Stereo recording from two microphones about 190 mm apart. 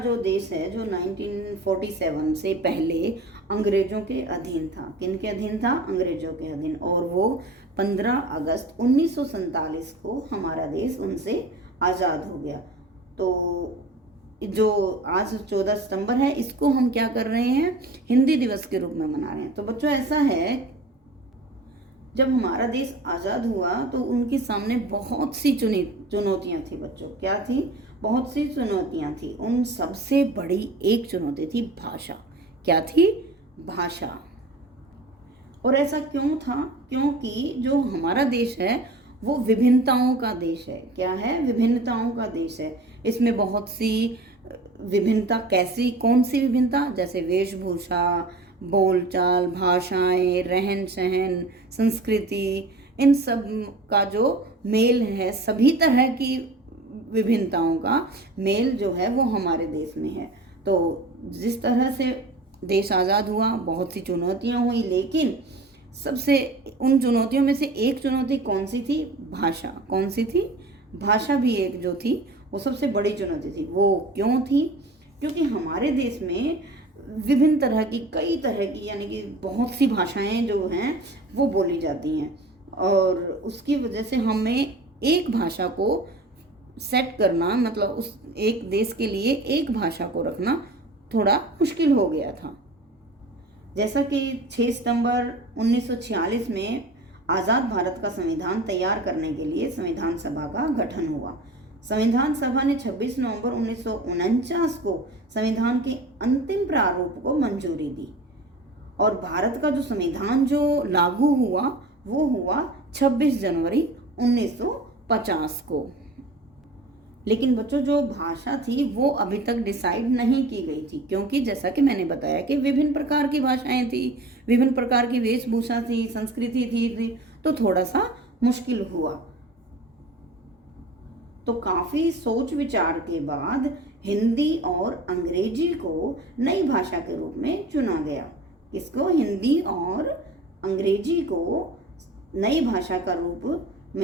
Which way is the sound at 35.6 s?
65° right (ahead or behind).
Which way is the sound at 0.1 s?
65° right (ahead or behind).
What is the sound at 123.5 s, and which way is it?
A woman's voice, 55° right (ahead or behind).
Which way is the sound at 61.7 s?
60° right (ahead or behind).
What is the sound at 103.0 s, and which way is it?
A woman's voice, 65° right (ahead or behind).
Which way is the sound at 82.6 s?
65° right (ahead or behind).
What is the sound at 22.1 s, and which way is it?
A woman's voice, 60° right (ahead or behind).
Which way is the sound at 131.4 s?
65° right (ahead or behind).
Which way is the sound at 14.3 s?
60° right (ahead or behind).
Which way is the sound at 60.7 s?
60° right (ahead or behind).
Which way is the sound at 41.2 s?
65° right (ahead or behind).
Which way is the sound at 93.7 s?
65° right (ahead or behind).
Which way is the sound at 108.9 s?
65° right (ahead or behind).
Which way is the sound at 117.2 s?
60° right (ahead or behind).